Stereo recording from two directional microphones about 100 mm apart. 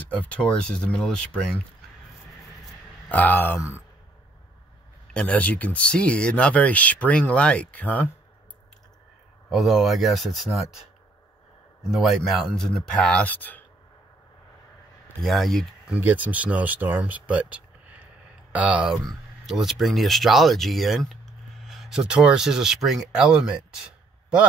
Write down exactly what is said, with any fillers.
of Taurus is the middle of spring. Um, and as you can see, it's not very spring-like, huh? Although I guess it's not in the White Mountains in the past. Yeah, you can get some snowstorms, but um, let's bring the astrology in. So Taurus is a spring element, but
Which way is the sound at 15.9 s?
15° right (ahead or behind).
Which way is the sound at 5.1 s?
15° left (ahead or behind).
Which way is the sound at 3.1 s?
15° left (ahead or behind).